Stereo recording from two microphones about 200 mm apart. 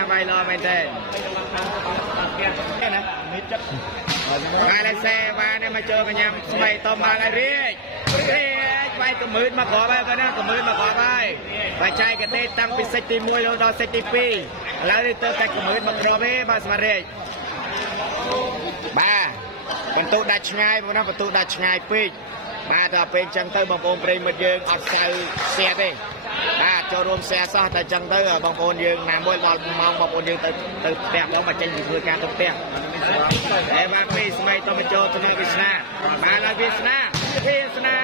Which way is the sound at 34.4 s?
50° right (ahead or behind).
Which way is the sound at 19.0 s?
40° right (ahead or behind).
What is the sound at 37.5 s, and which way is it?
A man's voice, 50° right (ahead or behind).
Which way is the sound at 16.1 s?
50° right (ahead or behind).